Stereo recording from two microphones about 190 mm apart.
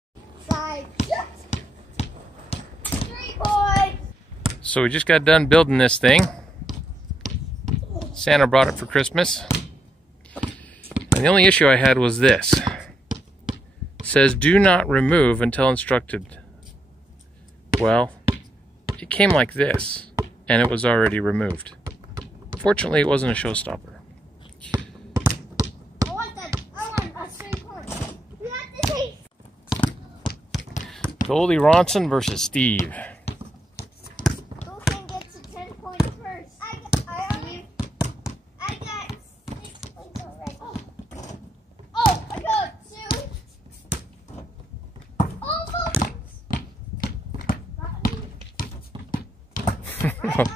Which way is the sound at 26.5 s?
15° right (ahead or behind).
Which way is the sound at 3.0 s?
25° left (ahead or behind).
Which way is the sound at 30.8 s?
Centre (ahead or behind).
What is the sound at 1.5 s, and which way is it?
Finger snapping, 40° left (ahead or behind).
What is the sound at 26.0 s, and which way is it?
Basketball bounce, 20° right (ahead or behind).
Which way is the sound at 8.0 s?
5° left (ahead or behind).